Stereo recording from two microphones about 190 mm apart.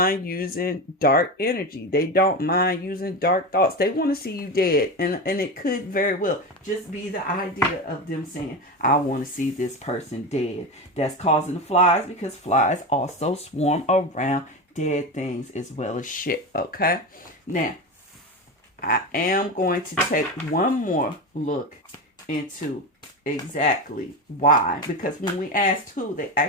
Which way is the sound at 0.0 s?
50° left (ahead or behind).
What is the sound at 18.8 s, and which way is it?
Speech, 50° left (ahead or behind).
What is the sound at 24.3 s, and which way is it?
Speech, 45° left (ahead or behind).